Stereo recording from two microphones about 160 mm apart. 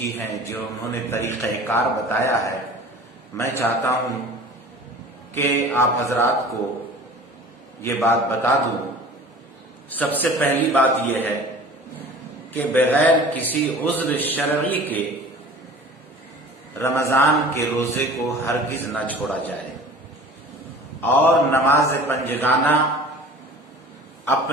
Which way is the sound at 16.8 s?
15° left (ahead or behind).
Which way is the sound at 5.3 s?
15° left (ahead or behind).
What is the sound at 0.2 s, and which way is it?
A man's voice, 15° left (ahead or behind).